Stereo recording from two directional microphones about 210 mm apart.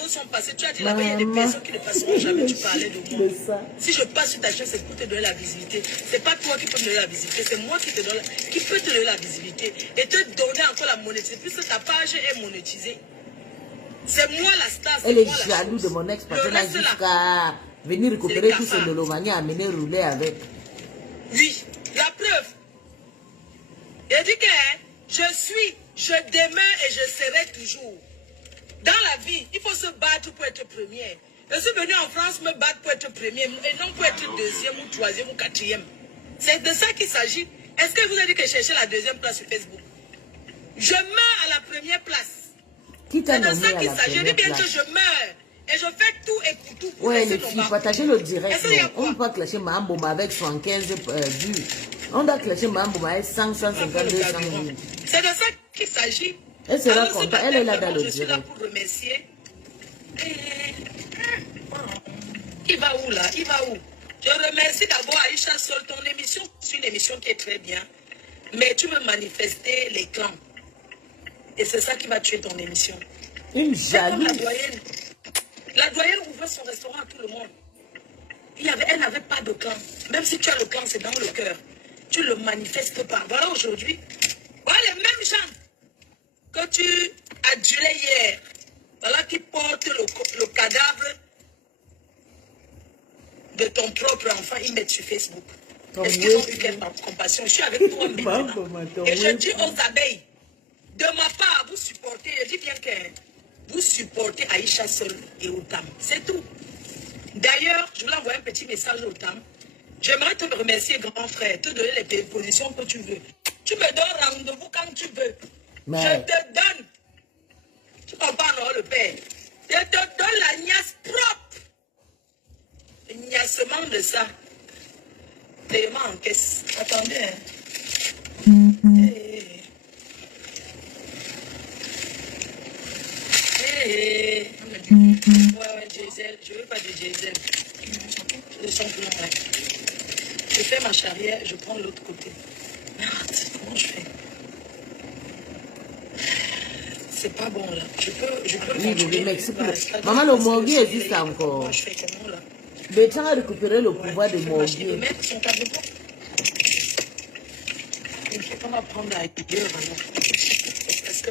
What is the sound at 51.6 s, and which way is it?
Speech, 45° left (ahead or behind).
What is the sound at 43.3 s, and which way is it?
A man's voice, 45° left (ahead or behind).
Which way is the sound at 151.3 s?
40° left (ahead or behind).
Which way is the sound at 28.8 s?
45° left (ahead or behind).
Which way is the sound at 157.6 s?
40° left (ahead or behind).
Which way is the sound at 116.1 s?
45° left (ahead or behind).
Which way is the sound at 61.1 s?
45° left (ahead or behind).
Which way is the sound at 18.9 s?
20° left (ahead or behind).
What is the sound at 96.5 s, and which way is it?
Speech, 45° left (ahead or behind).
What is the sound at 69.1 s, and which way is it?
Speech, 45° left (ahead or behind).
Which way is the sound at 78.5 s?
45° left (ahead or behind).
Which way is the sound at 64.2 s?
45° left (ahead or behind).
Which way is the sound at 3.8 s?
40° left (ahead or behind).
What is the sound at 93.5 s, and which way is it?
Speech, 40° left (ahead or behind).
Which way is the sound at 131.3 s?
45° left (ahead or behind).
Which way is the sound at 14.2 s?
45° left (ahead or behind).